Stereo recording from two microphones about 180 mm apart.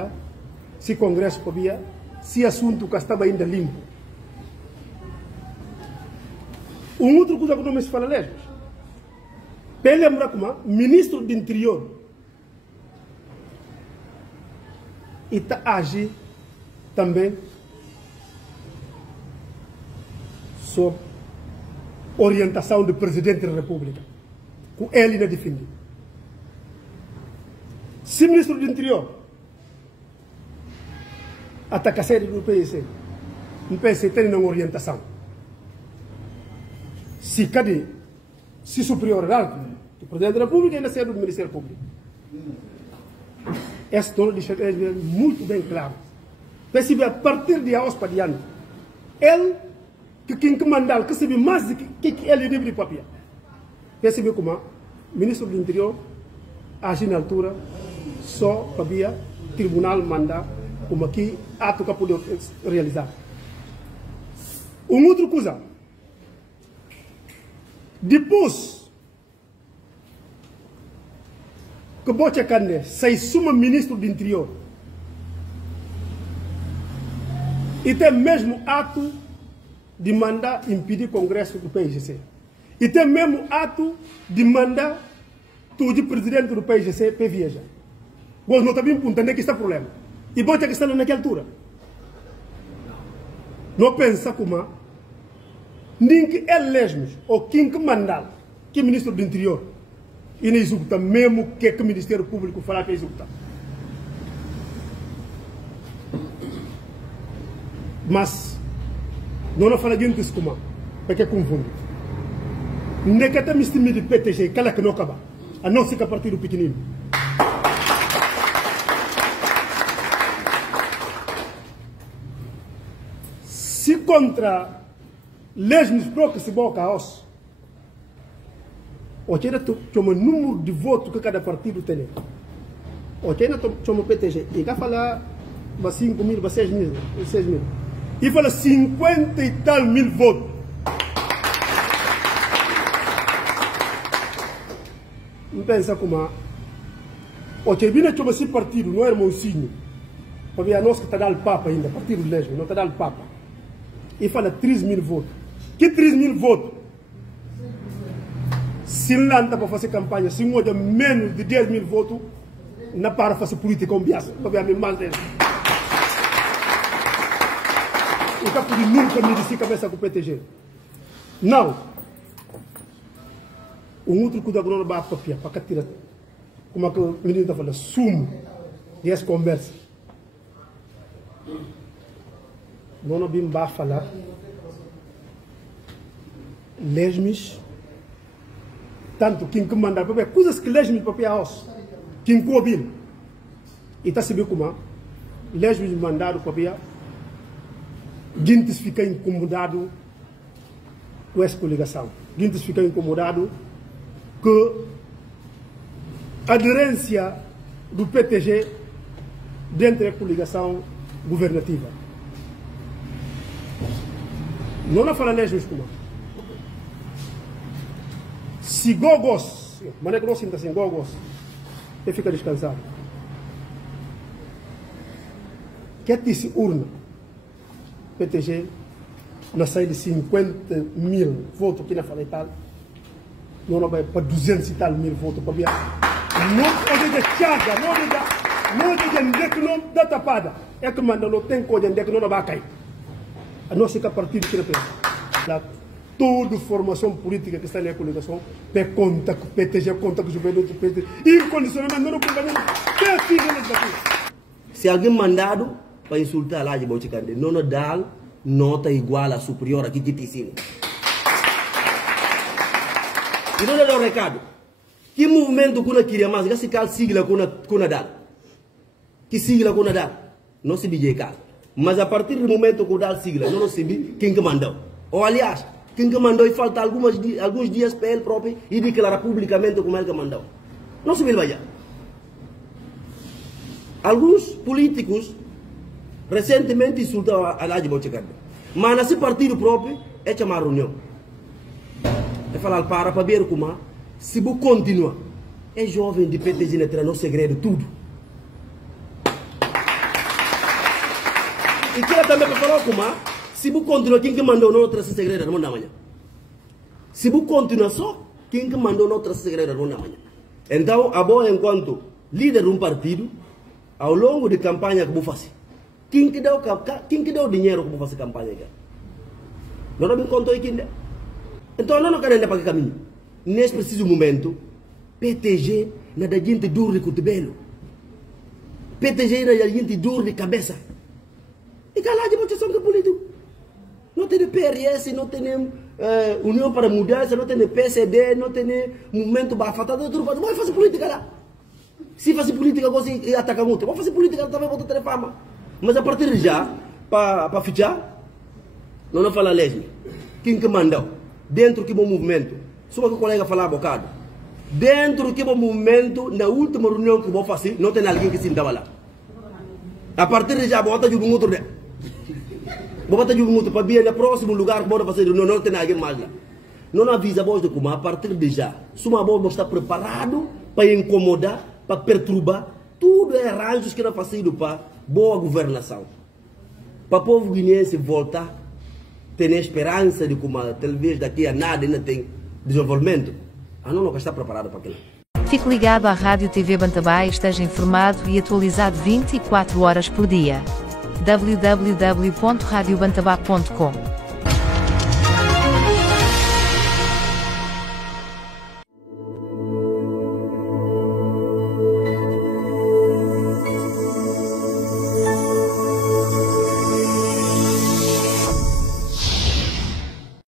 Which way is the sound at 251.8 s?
Centre (ahead or behind).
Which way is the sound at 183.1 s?
Centre (ahead or behind).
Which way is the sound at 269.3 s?
Centre (ahead or behind).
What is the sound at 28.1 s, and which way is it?
A man's voice, centre (ahead or behind).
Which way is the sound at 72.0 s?
Centre (ahead or behind).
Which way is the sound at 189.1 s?
Centre (ahead or behind).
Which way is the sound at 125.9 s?
5° left (ahead or behind).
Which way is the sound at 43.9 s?
Centre (ahead or behind).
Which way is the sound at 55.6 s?
Centre (ahead or behind).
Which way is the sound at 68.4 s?
Centre (ahead or behind).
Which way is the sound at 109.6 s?
Centre (ahead or behind).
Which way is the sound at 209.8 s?
Centre (ahead or behind).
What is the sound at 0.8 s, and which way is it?
Speech, 5° right (ahead or behind).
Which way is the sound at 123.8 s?
Centre (ahead or behind).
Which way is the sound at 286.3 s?
5° left (ahead or behind).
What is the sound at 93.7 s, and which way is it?
A man's voice, centre (ahead or behind).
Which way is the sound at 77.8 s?
Centre (ahead or behind).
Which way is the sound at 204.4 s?
Centre (ahead or behind).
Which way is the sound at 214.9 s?
Centre (ahead or behind).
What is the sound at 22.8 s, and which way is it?
A man's voice, 5° left (ahead or behind).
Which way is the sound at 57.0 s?
Centre (ahead or behind).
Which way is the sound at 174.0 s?
Centre (ahead or behind).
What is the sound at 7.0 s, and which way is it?
Speech, centre (ahead or behind).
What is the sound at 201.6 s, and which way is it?
A man's voice, centre (ahead or behind).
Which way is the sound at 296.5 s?
Centre (ahead or behind).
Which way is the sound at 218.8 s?
Centre (ahead or behind).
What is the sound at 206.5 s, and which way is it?
A man's voice, centre (ahead or behind).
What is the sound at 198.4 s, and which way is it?
A man's voice, centre (ahead or behind).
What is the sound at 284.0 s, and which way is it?
A man's voice, 5° left (ahead or behind).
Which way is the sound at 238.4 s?
30° left (ahead or behind).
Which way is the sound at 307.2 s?
5° left (ahead or behind).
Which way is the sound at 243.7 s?
Centre (ahead or behind).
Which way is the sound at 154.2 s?
5° left (ahead or behind).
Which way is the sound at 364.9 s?
5° left (ahead or behind).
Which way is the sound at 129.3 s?
5° left (ahead or behind).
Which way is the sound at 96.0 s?
Centre (ahead or behind).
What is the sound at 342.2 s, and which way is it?
A man's voice, 5° left (ahead or behind).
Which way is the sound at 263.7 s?
10° left (ahead or behind).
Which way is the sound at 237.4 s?
5° left (ahead or behind).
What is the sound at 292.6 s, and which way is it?
A man's voice, centre (ahead or behind).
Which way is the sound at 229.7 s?
Centre (ahead or behind).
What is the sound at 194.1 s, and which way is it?
A man's voice, centre (ahead or behind).